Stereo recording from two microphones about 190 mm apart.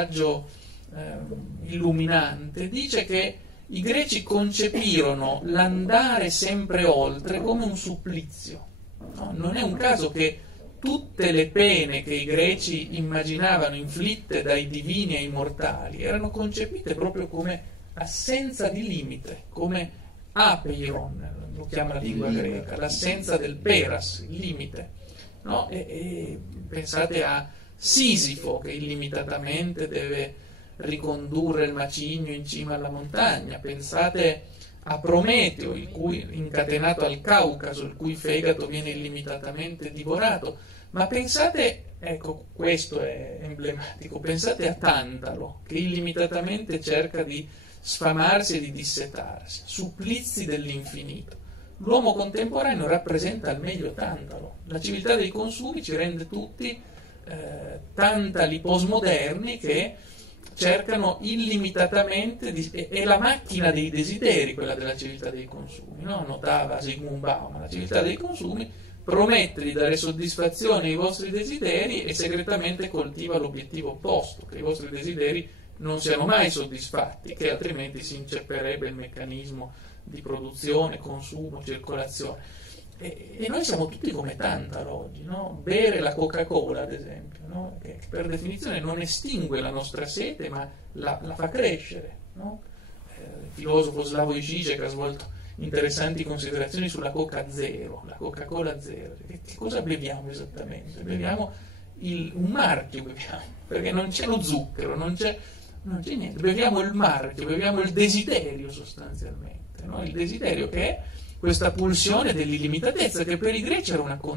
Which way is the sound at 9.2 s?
55° left (ahead or behind).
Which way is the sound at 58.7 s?
55° left (ahead or behind).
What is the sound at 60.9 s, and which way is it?
A man's voice, 55° left (ahead or behind).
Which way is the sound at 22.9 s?
55° left (ahead or behind).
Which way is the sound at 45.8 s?
55° left (ahead or behind).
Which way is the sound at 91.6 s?
55° left (ahead or behind).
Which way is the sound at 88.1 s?
55° left (ahead or behind).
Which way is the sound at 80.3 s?
55° left (ahead or behind).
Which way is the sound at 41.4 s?
55° left (ahead or behind).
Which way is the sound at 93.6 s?
55° left (ahead or behind).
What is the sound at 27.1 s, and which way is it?
Speech, 55° left (ahead or behind).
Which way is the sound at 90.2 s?
55° left (ahead or behind).